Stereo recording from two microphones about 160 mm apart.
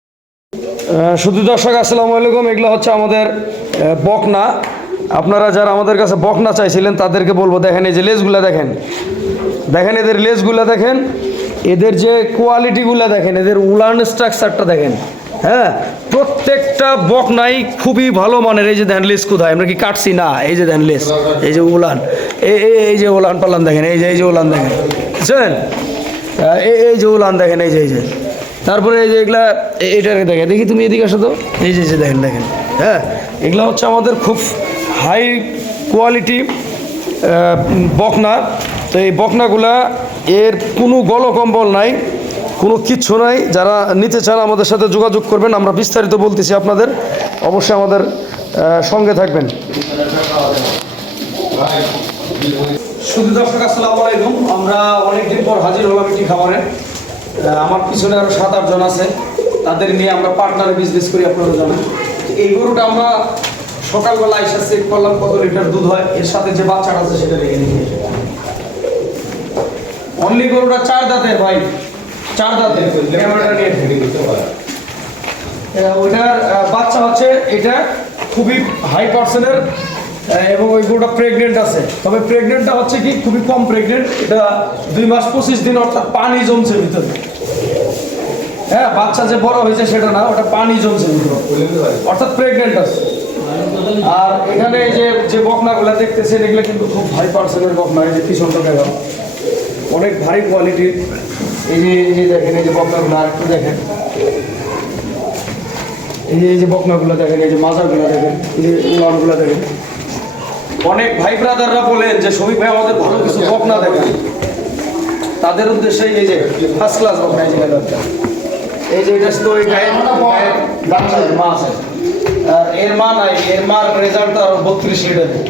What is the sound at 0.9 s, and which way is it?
A man's voice, centre (ahead or behind).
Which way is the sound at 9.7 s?
20° left (ahead or behind).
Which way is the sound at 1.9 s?
15° right (ahead or behind).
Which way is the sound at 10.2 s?
10° left (ahead or behind).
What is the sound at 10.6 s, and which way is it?
A man's voice, 25° left (ahead or behind).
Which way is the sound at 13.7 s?
10° left (ahead or behind).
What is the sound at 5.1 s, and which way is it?
A man's voice, 5° left (ahead or behind).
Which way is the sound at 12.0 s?
25° left (ahead or behind).